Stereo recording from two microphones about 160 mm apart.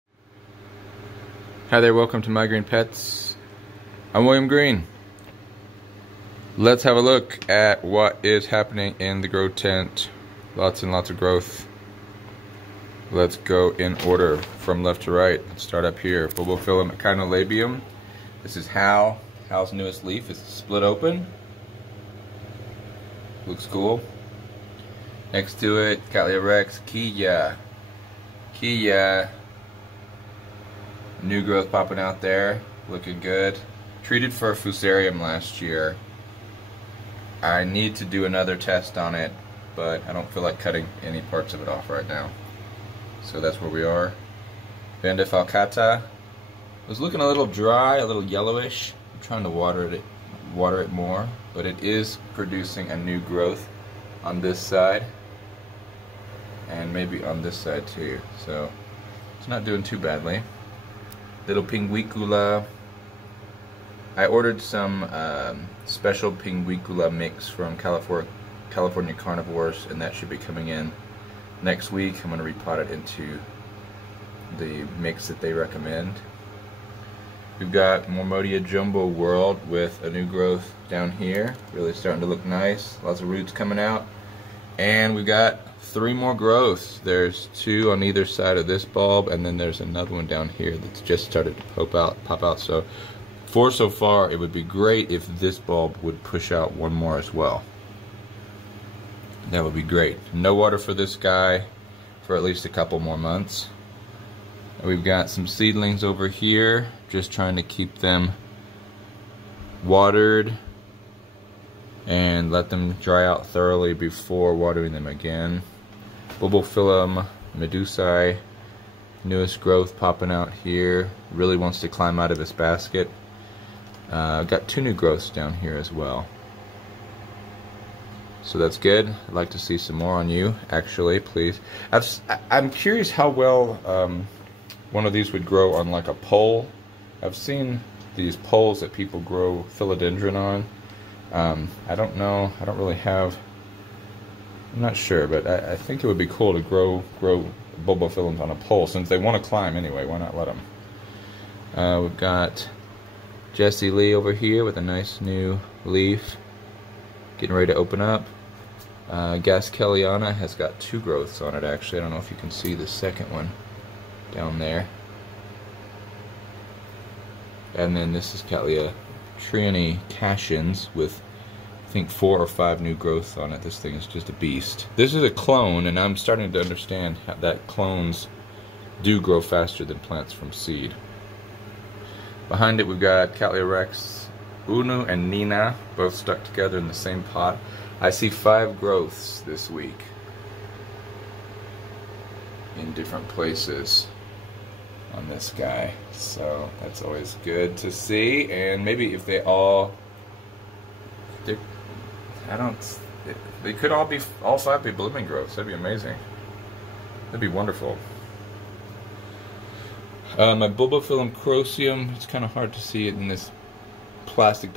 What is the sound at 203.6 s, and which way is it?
Speech, 15° left (ahead or behind).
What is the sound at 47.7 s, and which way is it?
Speech, 30° left (ahead or behind).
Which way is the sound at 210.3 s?
40° left (ahead or behind).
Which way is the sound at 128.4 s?
25° left (ahead or behind).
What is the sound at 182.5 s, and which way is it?
Speech, 25° left (ahead or behind).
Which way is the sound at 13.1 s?
5° right (ahead or behind).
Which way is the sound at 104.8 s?
25° left (ahead or behind).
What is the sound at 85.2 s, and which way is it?
Speech, 25° left (ahead or behind).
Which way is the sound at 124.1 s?
25° left (ahead or behind).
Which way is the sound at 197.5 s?
55° left (ahead or behind).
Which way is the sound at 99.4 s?
35° left (ahead or behind).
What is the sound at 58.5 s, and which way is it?
Speech, 20° left (ahead or behind).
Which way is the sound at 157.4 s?
25° left (ahead or behind).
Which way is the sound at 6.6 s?
5° right (ahead or behind).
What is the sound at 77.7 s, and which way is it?
Speech, 10° left (ahead or behind).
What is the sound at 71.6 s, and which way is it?
Speech, 10° left (ahead or behind).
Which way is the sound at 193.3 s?
25° left (ahead or behind).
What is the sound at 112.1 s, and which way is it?
Speech, 35° left (ahead or behind).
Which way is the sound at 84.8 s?
10° left (ahead or behind).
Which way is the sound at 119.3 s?
25° left (ahead or behind).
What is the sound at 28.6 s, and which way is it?
Speech, 5° left (ahead or behind).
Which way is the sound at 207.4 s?
25° left (ahead or behind).